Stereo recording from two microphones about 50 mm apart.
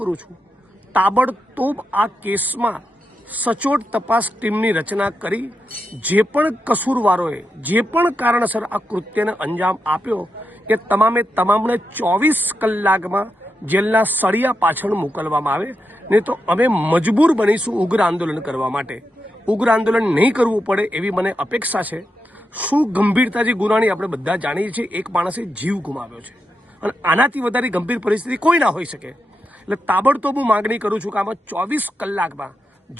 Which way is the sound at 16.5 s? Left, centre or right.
Right.